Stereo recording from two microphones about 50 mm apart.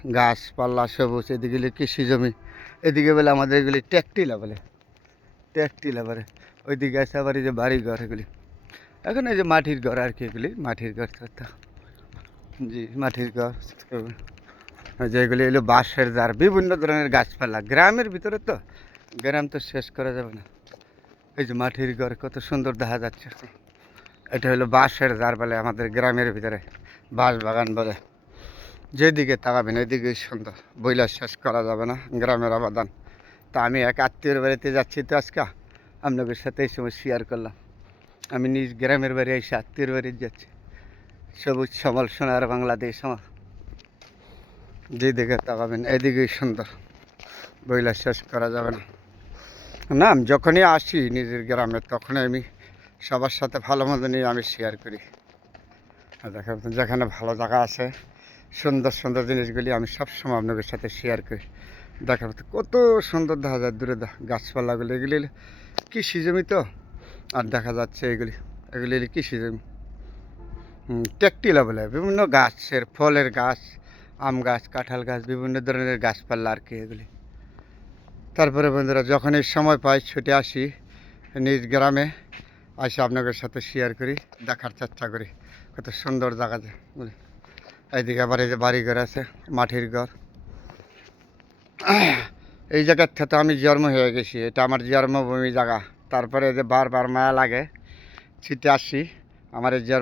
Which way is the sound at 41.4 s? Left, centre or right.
Right.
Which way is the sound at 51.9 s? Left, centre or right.
Right.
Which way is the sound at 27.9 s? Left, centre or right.
Right.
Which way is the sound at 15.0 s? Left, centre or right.
Right.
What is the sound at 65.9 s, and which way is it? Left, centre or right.
Speech, centre.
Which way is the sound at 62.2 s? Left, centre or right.
Right.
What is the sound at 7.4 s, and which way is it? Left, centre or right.
Speech, right.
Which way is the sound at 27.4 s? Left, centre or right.
Centre.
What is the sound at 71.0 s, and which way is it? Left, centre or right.
A man's voice, right.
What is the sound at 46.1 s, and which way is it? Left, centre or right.
Speech, right.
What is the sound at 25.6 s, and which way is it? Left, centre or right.
Speech, right.